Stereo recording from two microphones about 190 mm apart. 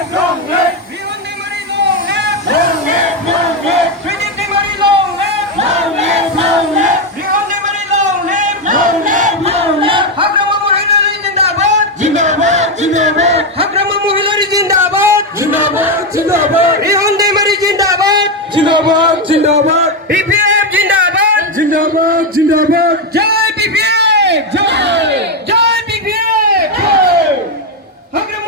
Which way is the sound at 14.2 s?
25° right (ahead or behind).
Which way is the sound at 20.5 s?
85° right.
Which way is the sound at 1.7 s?
65° right (ahead or behind).